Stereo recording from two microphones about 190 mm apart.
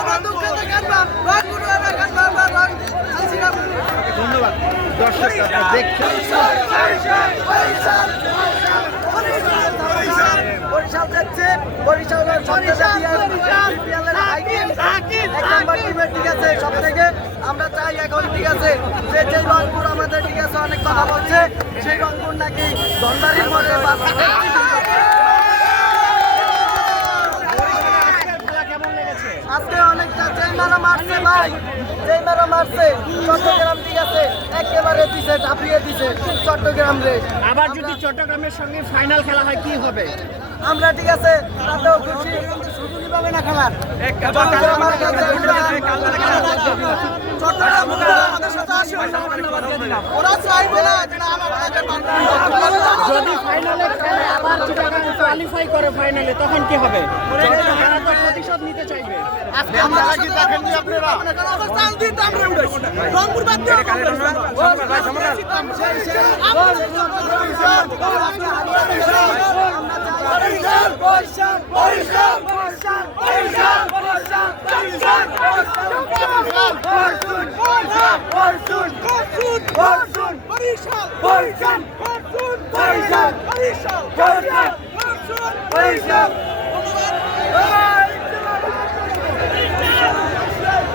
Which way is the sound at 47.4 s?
15° right (ahead or behind).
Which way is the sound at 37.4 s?
45° right (ahead or behind).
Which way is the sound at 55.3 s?
30° right (ahead or behind).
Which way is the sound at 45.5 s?
Centre (ahead or behind).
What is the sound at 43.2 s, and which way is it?
Speech, 10° right (ahead or behind).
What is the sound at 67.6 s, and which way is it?
Speech, 15° left (ahead or behind).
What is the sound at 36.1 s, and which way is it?
Speech, 5° right (ahead or behind).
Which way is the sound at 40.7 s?
10° right (ahead or behind).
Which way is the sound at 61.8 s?
30° right (ahead or behind).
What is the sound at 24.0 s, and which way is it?
Speech, 25° right (ahead or behind).